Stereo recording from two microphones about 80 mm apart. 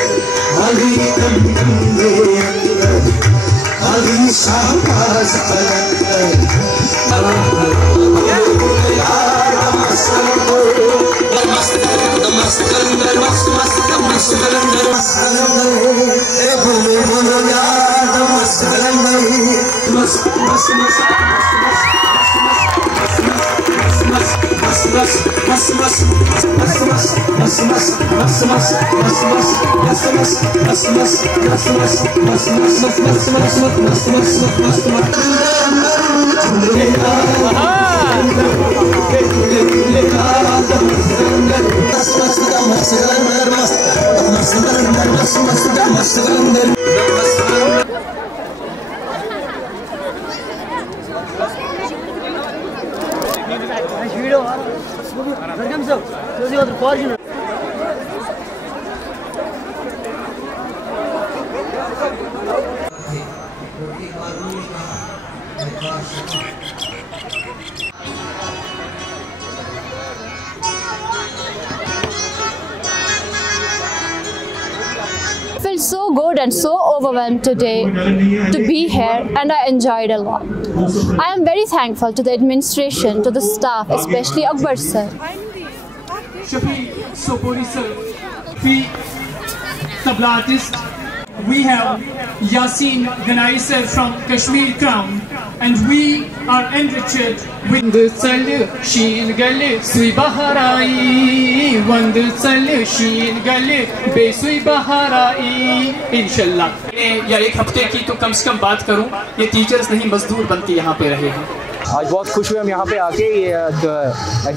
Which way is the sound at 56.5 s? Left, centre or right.
Centre.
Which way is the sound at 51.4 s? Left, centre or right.
Left.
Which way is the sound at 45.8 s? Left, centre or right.
Left.